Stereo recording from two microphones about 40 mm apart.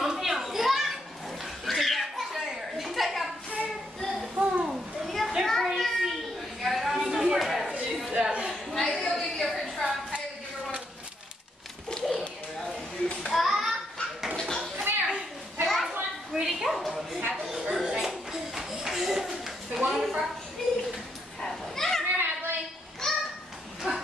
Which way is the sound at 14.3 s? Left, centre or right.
Centre.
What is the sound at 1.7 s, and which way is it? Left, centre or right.
Chuckle, centre.